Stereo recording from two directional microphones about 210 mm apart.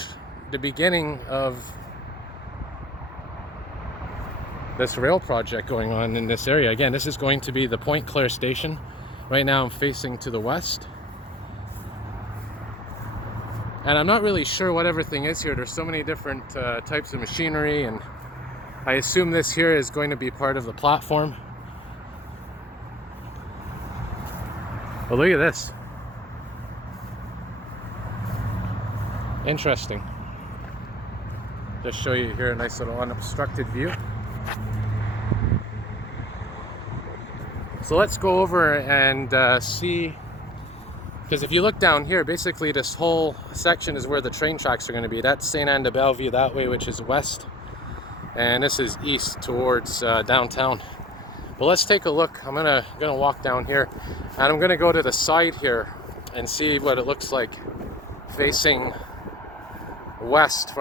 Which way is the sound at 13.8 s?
25° left (ahead or behind).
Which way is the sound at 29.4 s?
30° right (ahead or behind).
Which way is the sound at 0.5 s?
20° left (ahead or behind).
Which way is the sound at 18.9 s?
10° left (ahead or behind).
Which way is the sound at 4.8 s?
15° left (ahead or behind).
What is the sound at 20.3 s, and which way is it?
Speech, 15° left (ahead or behind).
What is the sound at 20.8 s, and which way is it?
Speech, 25° left (ahead or behind).